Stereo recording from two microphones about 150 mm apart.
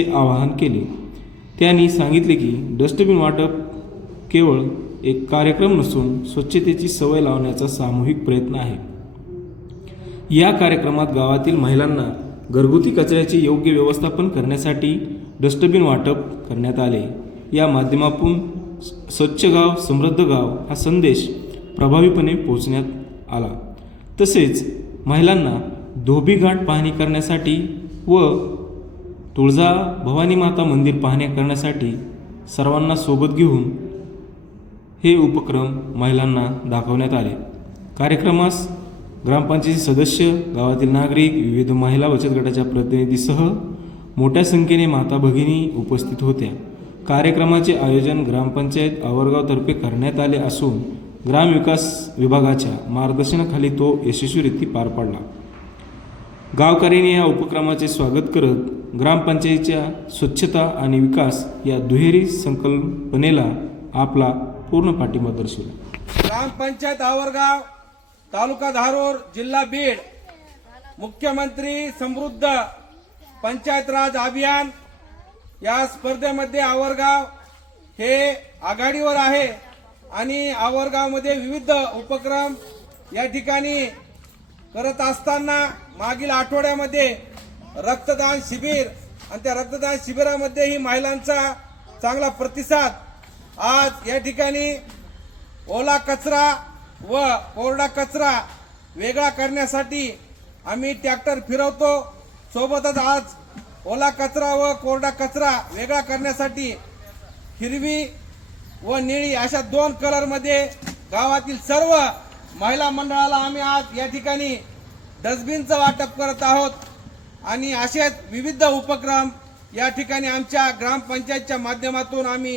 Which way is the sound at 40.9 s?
50° left (ahead or behind).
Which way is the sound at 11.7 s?
30° left (ahead or behind).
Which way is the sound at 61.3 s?
55° left (ahead or behind).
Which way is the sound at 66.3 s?
20° right (ahead or behind).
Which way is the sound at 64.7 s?
50° left (ahead or behind).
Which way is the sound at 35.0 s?
50° left (ahead or behind).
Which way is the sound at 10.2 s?
50° left (ahead or behind).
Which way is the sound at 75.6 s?
15° right (ahead or behind).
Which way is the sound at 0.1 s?
50° left (ahead or behind).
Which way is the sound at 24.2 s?
55° left (ahead or behind).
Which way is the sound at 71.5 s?
15° right (ahead or behind).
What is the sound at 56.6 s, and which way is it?
A man's voice, 55° left (ahead or behind).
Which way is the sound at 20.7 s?
55° left (ahead or behind).